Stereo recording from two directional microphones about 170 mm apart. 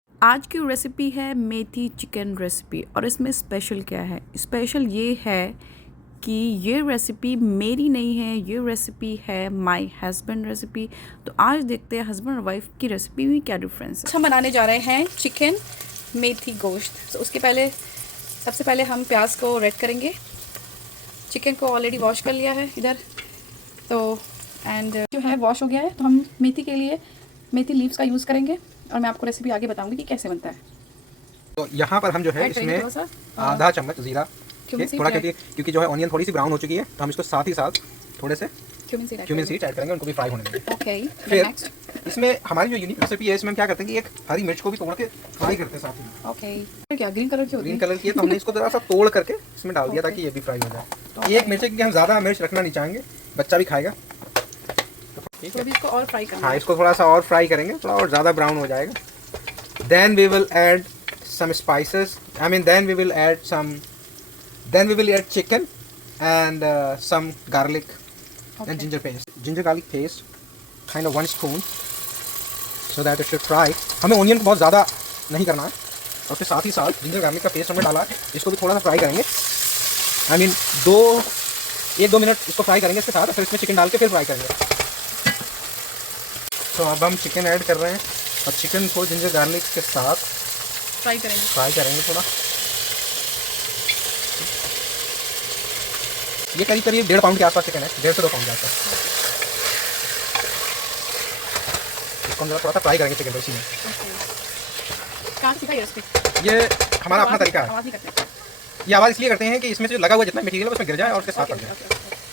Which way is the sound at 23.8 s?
30° left (ahead or behind).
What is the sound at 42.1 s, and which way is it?
Speech, 10° right (ahead or behind).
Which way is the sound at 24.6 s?
30° left (ahead or behind).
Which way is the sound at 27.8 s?
30° left (ahead or behind).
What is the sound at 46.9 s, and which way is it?
Speech, 25° left (ahead or behind).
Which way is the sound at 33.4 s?
Centre (ahead or behind).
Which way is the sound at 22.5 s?
30° left (ahead or behind).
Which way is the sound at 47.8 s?
5° right (ahead or behind).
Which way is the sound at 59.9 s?
10° left (ahead or behind).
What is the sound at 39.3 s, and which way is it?
Speech, 10° right (ahead or behind).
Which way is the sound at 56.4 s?
10° left (ahead or behind).